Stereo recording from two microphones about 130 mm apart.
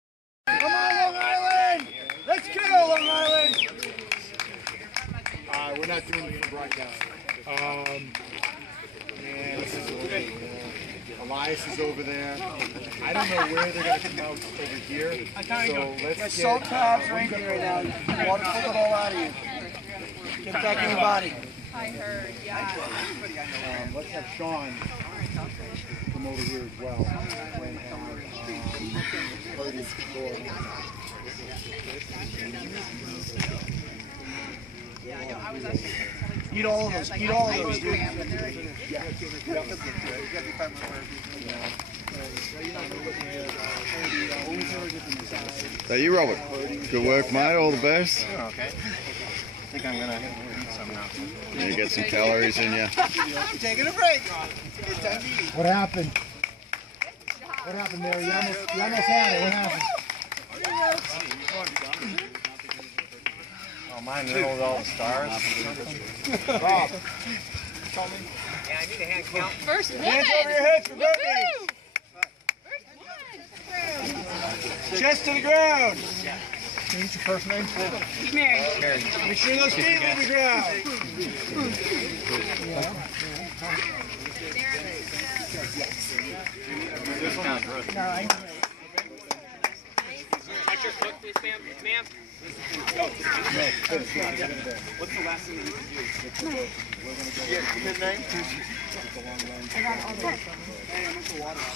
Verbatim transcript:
Come on, Long Island! Let's kill Long Island! Uh, we're not doing it for broadcast. Um, and this is okay. Elias is over there. I don't know where they're going to come out over here. So let's get salt tabs right here right now. Water pull it all out of you. Get back in your body. I heard, yeah. Um, let's have Sean come over here as well. When um, Cody's going. Eat all of those. Eat all of those, dude. Yeah. So you, Robert. Good work, mate. All the best. Oh, okay. I think I'm gonna eat some now. You get some calories in you. I'm taking a break. It's time to eat. What happened? What happened there? You almost, you almost had it. What happened? Oh, mine riddled all the stars. Rob, tell me. Yeah, I need a hand count. First one. Hands over your heads for birthdays. First one. Chest to the ground. Yeah. What's your first name? Mary. Mary. Make sure those feet leave the ground. This one is rough. No, I'm great. Watch your foot, please, ma'am. Ma'am. What's the last thing that you can do? Yeah, his name? I got all the way.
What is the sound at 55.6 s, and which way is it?
Stir, 30° left (ahead or behind).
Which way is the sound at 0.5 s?
20° right (ahead or behind).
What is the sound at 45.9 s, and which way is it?
Speech, 70° right (ahead or behind).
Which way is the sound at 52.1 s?
45° right (ahead or behind).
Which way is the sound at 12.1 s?
25° right (ahead or behind).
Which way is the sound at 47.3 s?
85° right.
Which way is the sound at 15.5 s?
10° right (ahead or behind).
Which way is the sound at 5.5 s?
45° right (ahead or behind).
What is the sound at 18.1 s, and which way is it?
Speech, 5° right (ahead or behind).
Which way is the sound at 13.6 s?
25° right (ahead or behind).